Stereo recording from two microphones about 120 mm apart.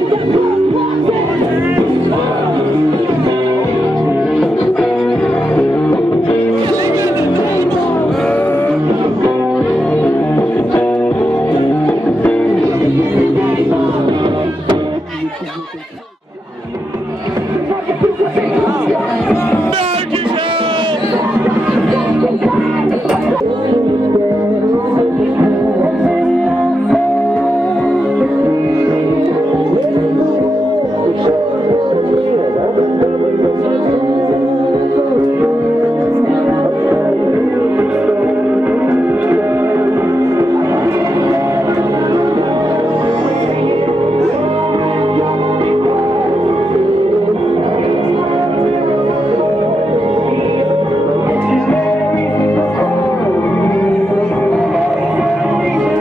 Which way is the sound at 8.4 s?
15° left (ahead or behind).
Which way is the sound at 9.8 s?
15° left (ahead or behind).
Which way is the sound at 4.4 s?
5° left (ahead or behind).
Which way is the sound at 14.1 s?
40° right (ahead or behind).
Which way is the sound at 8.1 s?
5° left (ahead or behind).